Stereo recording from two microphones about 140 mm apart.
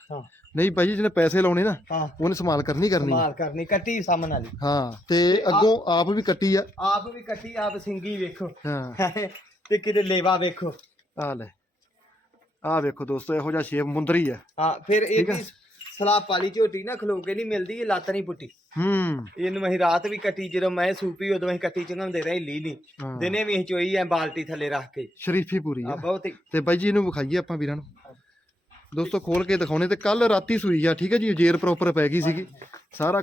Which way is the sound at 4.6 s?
30° left (ahead or behind).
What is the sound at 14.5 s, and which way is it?
A man's voice, 50° left (ahead or behind).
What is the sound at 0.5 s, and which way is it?
Speech, 15° left (ahead or behind).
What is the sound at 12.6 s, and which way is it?
Speech, 10° left (ahead or behind).